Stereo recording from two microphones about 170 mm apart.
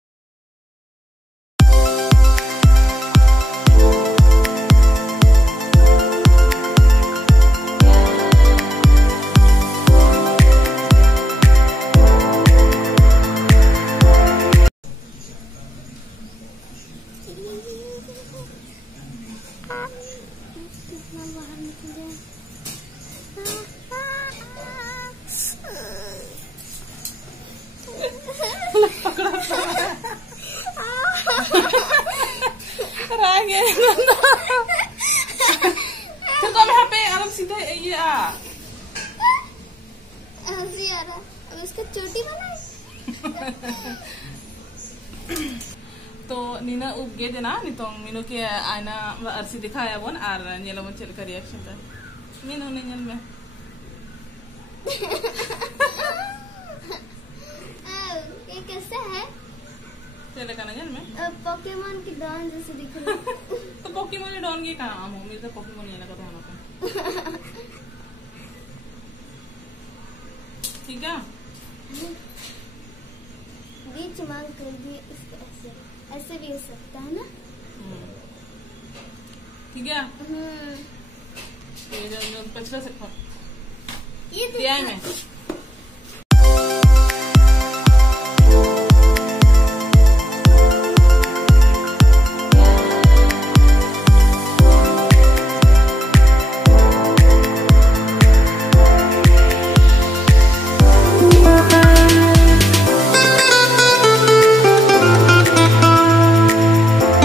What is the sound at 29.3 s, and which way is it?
Chuckle, 15° left (ahead or behind).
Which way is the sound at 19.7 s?
15° left (ahead or behind).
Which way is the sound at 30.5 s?
10° left (ahead or behind).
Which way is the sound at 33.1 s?
35° right (ahead or behind).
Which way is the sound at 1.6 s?
Centre (ahead or behind).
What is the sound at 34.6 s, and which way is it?
Laughter, 50° left (ahead or behind).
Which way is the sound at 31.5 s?
30° right (ahead or behind).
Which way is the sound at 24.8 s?
15° left (ahead or behind).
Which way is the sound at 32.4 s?
40° right (ahead or behind).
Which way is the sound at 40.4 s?
25° left (ahead or behind).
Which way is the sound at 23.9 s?
15° left (ahead or behind).